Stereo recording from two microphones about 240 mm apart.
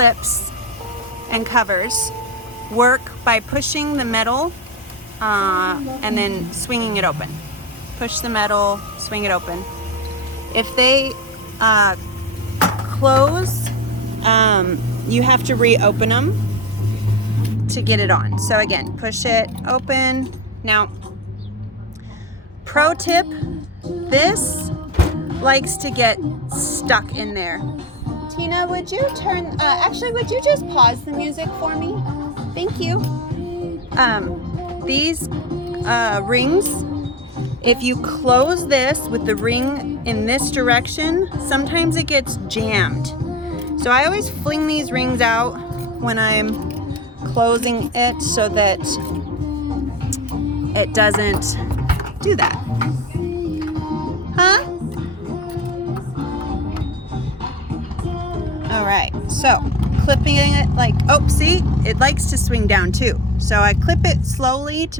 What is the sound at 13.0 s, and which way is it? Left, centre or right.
Speech, centre.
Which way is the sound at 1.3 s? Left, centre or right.
Centre.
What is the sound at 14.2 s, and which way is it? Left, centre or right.
Speech, right.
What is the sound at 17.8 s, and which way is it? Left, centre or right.
A woman's voice, centre.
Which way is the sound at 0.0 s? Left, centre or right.
Centre.